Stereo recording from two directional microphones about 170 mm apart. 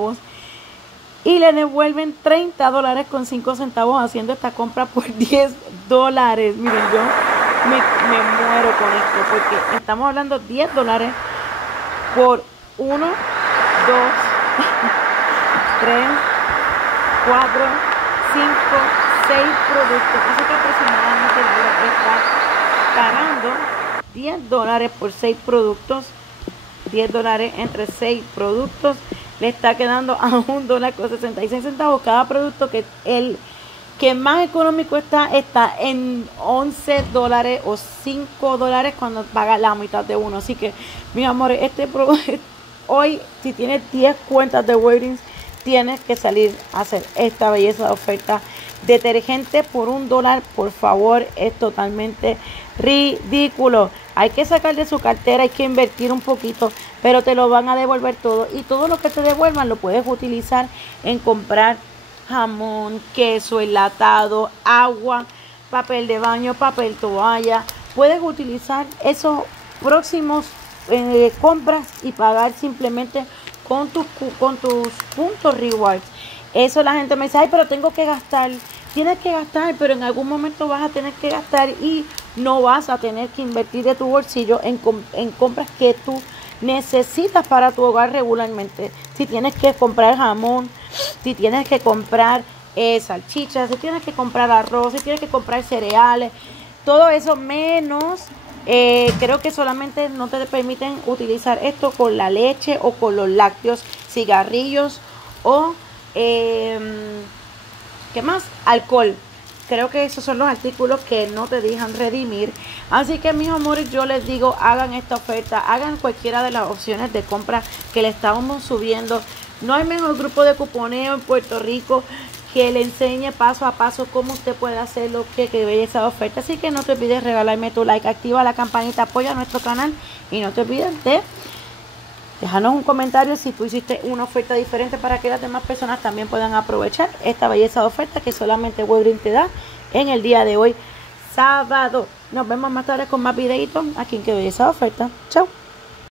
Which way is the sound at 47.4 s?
20° right (ahead or behind).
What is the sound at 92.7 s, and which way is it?
Speech, centre (ahead or behind).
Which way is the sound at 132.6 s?
20° left (ahead or behind).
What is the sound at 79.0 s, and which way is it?
Speech, 10° left (ahead or behind).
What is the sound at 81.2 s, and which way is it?
Speech, 10° right (ahead or behind).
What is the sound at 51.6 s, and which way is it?
Speech, 45° left (ahead or behind).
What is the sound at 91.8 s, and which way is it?
Speech, 35° left (ahead or behind).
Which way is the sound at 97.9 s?
35° left (ahead or behind).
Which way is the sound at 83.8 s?
20° left (ahead or behind).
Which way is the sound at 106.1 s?
10° right (ahead or behind).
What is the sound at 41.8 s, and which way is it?
Speech, centre (ahead or behind).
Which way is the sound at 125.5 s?
5° right (ahead or behind).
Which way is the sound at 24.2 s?
10° right (ahead or behind).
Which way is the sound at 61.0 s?
10° left (ahead or behind).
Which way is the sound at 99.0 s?
50° left (ahead or behind).